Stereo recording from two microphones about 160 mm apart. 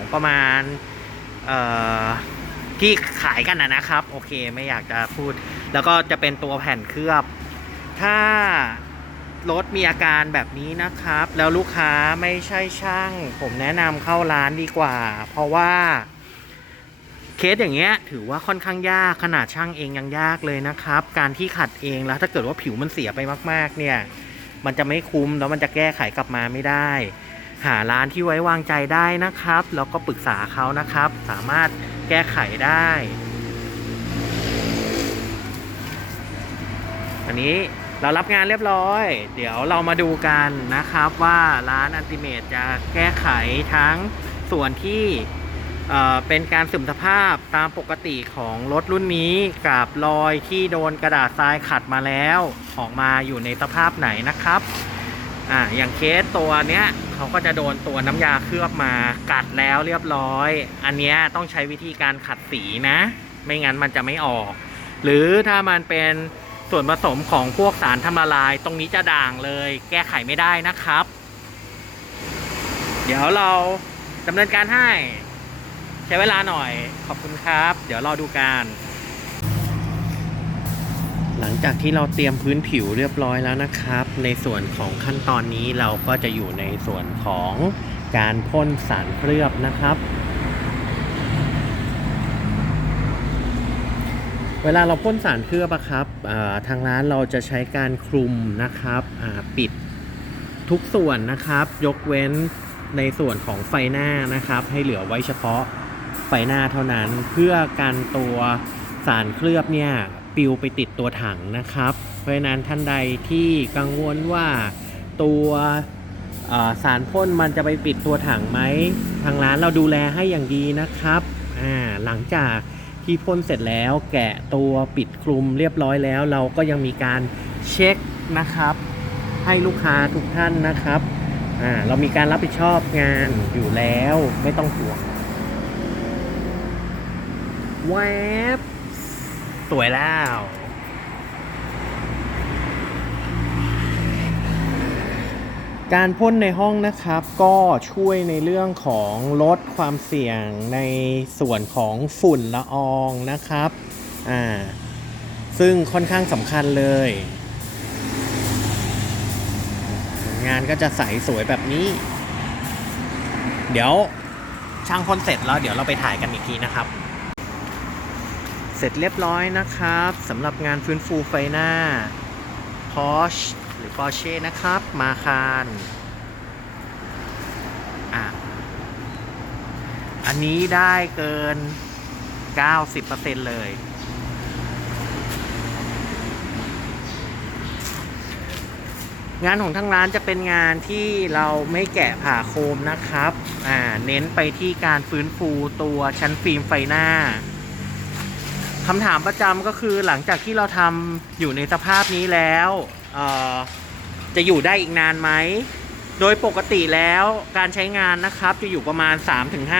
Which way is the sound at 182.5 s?
5° right (ahead or behind).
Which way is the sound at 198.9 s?
10° right (ahead or behind).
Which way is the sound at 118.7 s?
10° right (ahead or behind).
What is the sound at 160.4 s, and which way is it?
Speech, centre (ahead or behind).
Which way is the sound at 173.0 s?
5° right (ahead or behind).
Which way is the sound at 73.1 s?
10° right (ahead or behind).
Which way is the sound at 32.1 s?
5° right (ahead or behind).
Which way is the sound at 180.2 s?
10° right (ahead or behind).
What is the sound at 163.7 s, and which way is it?
Speech, 5° left (ahead or behind).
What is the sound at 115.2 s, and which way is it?
Speech, 35° left (ahead or behind).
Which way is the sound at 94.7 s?
5° right (ahead or behind).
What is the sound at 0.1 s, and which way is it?
Speech, centre (ahead or behind).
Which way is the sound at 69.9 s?
5° right (ahead or behind).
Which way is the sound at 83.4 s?
Centre (ahead or behind).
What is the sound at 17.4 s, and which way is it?
Speech, 5° right (ahead or behind).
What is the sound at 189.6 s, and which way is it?
Speech, 5° right (ahead or behind).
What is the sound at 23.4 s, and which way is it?
Speech, centre (ahead or behind).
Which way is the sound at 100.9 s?
10° right (ahead or behind).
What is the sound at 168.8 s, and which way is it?
Speech, 15° right (ahead or behind).